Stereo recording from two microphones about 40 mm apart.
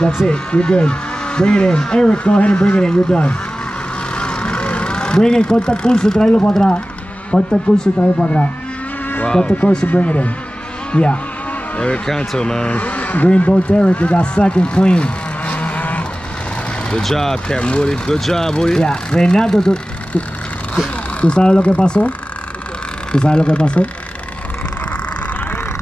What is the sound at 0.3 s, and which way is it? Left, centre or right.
Speech, left.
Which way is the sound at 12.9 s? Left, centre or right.
Left.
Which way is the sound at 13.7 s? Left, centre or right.
Left.